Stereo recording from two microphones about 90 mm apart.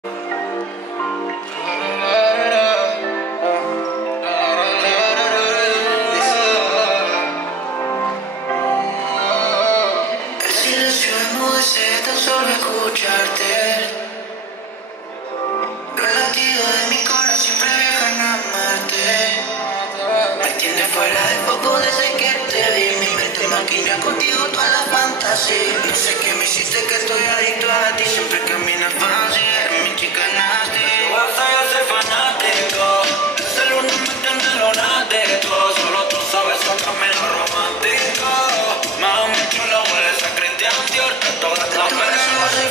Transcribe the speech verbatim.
Solo escucharte, los latidos de mi corazón siempre viajan a amarte. Me tienes fuera de foco desde que te vi. Mi mente maquina contigo toda la fantasía. No sé qué me hiciste que estoy adicto a ti. Siempre caminas fácil, eres mi chica nasty. Tu WhatsApp yo soy fanático, es el uno me entiende lo nático. Solo tú sabes sacarme lo romántico. Mami, yo lo huele a Cristian Dior, todas las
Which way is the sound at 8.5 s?
15° left (ahead or behind).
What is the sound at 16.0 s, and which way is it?
Music, 15° left (ahead or behind).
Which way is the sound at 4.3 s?
20° left (ahead or behind).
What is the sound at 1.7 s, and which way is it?
Music, centre (ahead or behind).